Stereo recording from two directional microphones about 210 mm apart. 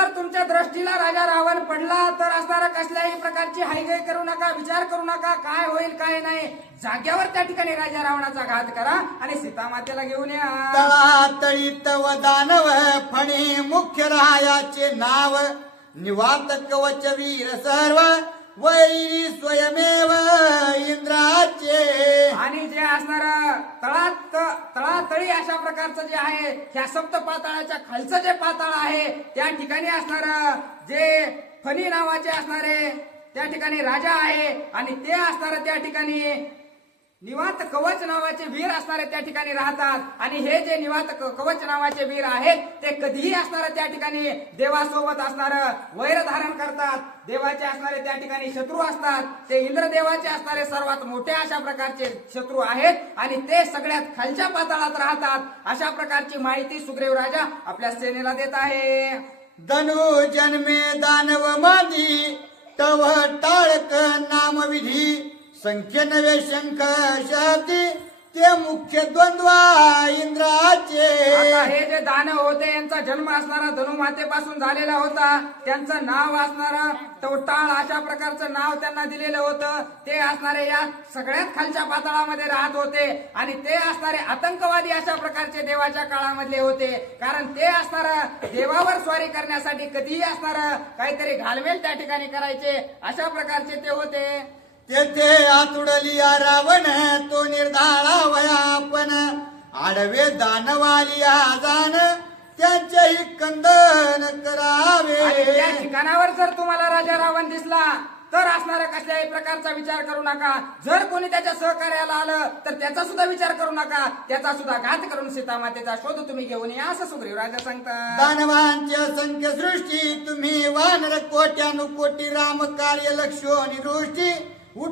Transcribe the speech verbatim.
जर तुमच्या दृष्टीला राजा रावण पडला तर असणारा कसल्याही प्रकारची हायगाई करू नका, विचार करू नका, काय होईल काय नाही, जाग्यावर त्या ठिकाणी राजा रावणाचा घात करा आणि सीतामातेला घेऊन या. तळातळीत व दानव फणी मुख्य रायाचे नाव, निवात कवच वीर सर्व वैरी स्वयमेव इंद्राचे. आणि जे असणार तळात तळातळी अशा प्रकारचं जे आहे, ह्या सप्त पाताळाच्या खालचं जे पाताळ आहे त्या ठिकाणी असणार जे फणी नावाचे असणारे त्या ठिकाणी राजा आहे आणि ते असणार त्या ठिकाणी निवात कवच नावाचे वीर असणारे त्या ठिकाणी राहतात. आणि हे जे निवात कवच नावाचे वीर आहेत ते कधीही असणार त्या ठिकाणी देवासोबत असणार वैर धारण करतात, देवाचे असणारे त्या ठिकाणी शत्रू असतात, ते इंद्रदेवाचे असणारे सर्वात मोठे अशा प्रकारचे शत्रू आहेत आणि ते सगळ्यात खालच्या पाताळात राहतात. अशा प्रकारची माहिती सुग्रीव राजा आपल्या सेनेला देत आहे. धनु जन्मे दानव मादी तव टाळक नामविधी, संख्य नवे शंख शब्दी ते मुख्य द्वंद्वा इंद्राचे. हे जे दानव होते यांचा जन्म असणारा धनुमातेपासून झालेला होता. त्यांचं नाव असणारा टवटाळ अशा प्रकारचं नाव त्यांना दिलेलं होतं. ते असणारे या सगळ्यात खालच्या पाताळामध्ये राहत होते आणि ते असणारे आतंकवादी अशा प्रकारचे देवाच्या काळामधले होते. कारण ते असणार देवावर स्वारी करण्यासाठी कधीही असणार काहीतरी घालमेल त्या ठिकाणी करायचे अशा प्रकारचे ते होते. तेथे आतुडलिया रावण तो निर्धाळा वयापन, आडवे दानवालिया जाण त्यांचेही कंदन करावे. त्या ठिकाणावर जर तुम्हाला राजा रावण दिसला तर असणारा कसल्याही प्रकारचा विचार करू नका. जर कोणी त्याच्या सहकार्याला आलं तर त्याचा सुद्धा विचार करू नका, त्याचा सुद्धा घात करून सीतामातेचा शोध तुम्ही घेऊन या असं सुग्रीव राजा सांगतात. दानवांच्या संख्य सृष्टी तुम्ही वानर कोट्यानुकोटी, राम कार्य लक्ष्यो निदृष्टी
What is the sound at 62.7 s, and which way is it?
Mantra, 15° left (ahead or behind).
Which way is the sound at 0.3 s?
10° right (ahead or behind).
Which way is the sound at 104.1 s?
15° left (ahead or behind).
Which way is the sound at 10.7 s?
15° left (ahead or behind).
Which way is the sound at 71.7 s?
10° right (ahead or behind).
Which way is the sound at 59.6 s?
15° left (ahead or behind).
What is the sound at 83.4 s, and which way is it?
A man's voice, 10° right (ahead or behind).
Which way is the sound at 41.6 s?
10° right (ahead or behind).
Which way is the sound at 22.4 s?
10° right (ahead or behind).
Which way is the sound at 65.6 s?
15° left (ahead or behind).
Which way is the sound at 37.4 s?
10° right (ahead or behind).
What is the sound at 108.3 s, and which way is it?
Speech, 10° right (ahead or behind).